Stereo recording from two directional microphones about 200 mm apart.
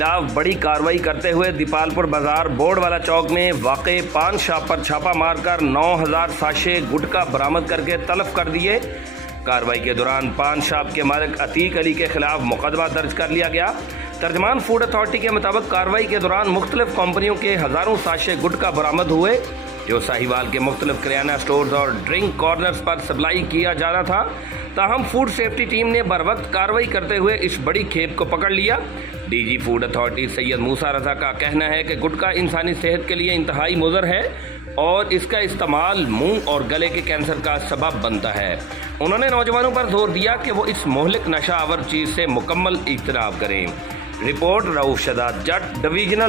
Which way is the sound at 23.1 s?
20° right (ahead or behind).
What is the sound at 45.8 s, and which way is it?
A man's voice, 15° right (ahead or behind).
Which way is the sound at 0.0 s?
15° right (ahead or behind).